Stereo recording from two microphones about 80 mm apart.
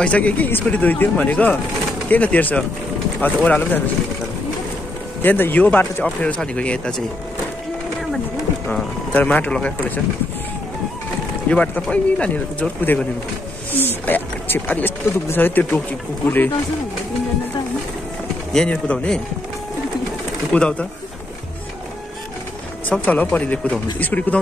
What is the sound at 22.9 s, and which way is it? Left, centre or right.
Speech, centre.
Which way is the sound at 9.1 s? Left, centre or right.
Centre.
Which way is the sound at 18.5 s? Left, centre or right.
Centre.